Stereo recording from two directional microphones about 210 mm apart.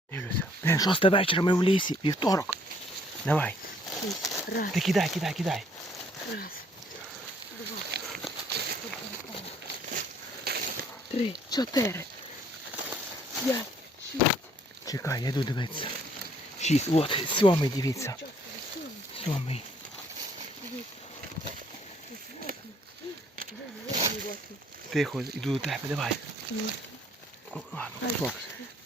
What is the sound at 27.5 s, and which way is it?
Speech, 5° left (ahead or behind).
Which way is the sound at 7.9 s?
50° right (ahead or behind).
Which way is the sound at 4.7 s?
Centre (ahead or behind).